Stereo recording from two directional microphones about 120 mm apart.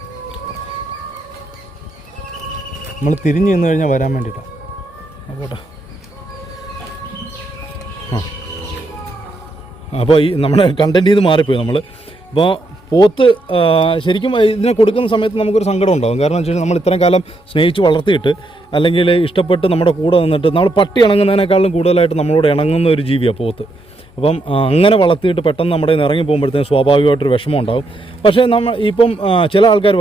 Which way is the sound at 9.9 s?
55° left (ahead or behind).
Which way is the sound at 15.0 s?
45° left (ahead or behind).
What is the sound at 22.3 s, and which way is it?
A man's voice, 50° left (ahead or behind).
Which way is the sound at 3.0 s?
90° left.